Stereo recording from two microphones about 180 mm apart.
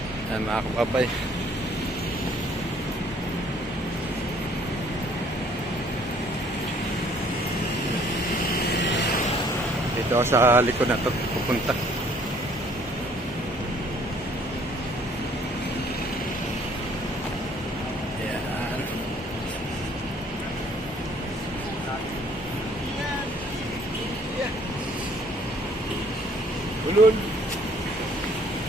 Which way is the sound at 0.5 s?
Centre (ahead or behind).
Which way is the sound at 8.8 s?
90° left.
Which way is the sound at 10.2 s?
15° right (ahead or behind).